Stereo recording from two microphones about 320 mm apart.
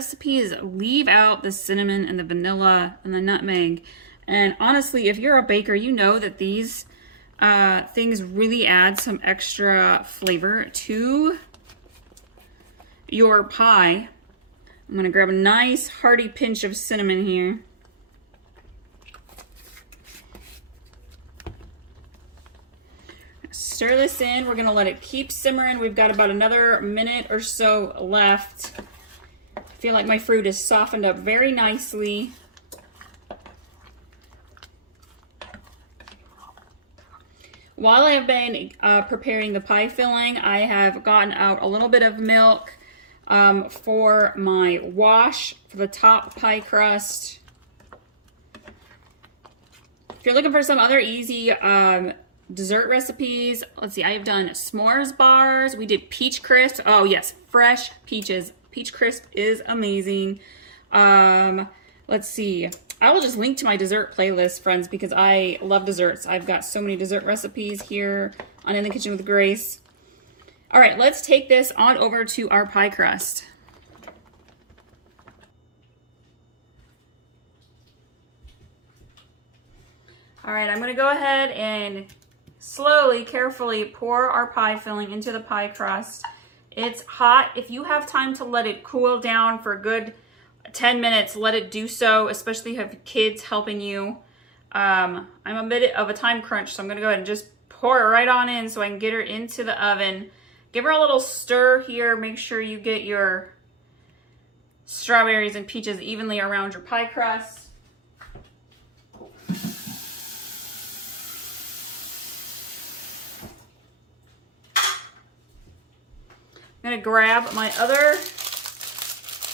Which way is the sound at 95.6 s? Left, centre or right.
Centre.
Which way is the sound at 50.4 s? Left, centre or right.
Right.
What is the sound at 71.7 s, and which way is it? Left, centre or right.
Speech, right.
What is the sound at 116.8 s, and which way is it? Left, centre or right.
Speech, centre.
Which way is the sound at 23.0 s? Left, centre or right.
Right.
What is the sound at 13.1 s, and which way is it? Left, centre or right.
A woman's voice, right.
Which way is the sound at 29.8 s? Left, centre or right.
Right.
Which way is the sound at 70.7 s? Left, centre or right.
Right.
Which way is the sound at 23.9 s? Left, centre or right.
Right.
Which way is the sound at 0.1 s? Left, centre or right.
Right.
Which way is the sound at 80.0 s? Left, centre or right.
Centre.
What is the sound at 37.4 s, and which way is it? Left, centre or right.
Speech, right.